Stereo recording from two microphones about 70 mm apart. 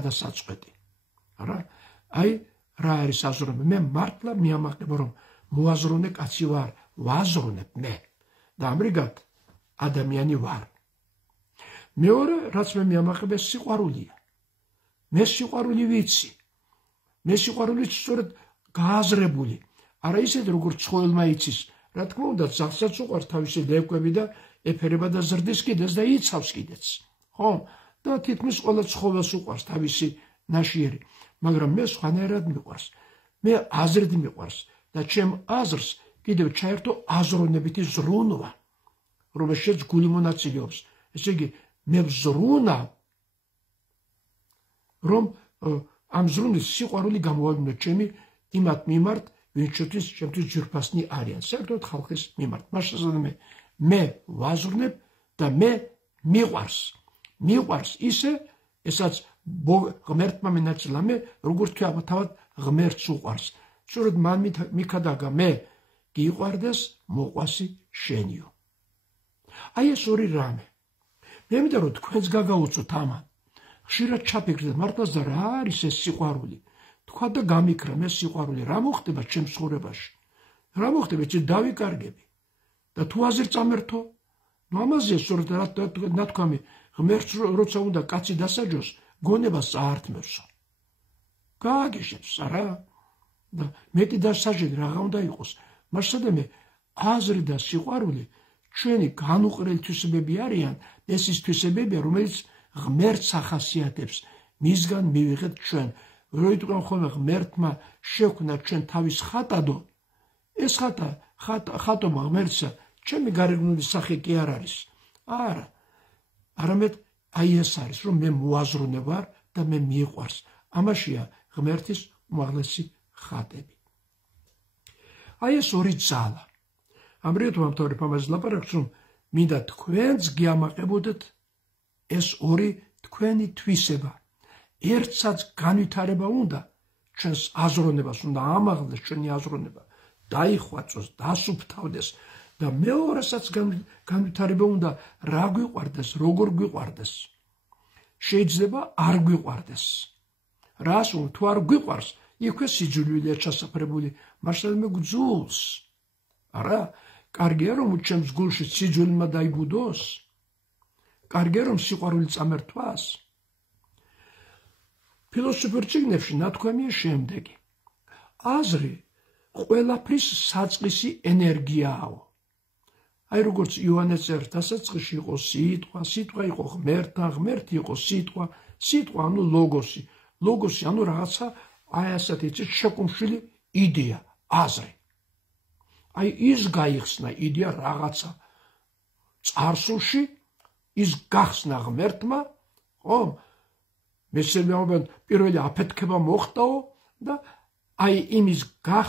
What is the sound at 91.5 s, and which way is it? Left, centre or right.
Speech, left.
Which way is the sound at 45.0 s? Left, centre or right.
Left.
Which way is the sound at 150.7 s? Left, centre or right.
Left.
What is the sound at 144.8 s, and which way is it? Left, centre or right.
Speech, left.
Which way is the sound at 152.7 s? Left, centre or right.
Left.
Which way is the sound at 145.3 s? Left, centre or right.
Left.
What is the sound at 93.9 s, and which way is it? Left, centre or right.
Speech, left.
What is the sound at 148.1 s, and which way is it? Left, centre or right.
Speech, left.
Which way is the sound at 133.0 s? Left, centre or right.
Left.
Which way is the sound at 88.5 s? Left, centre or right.
Left.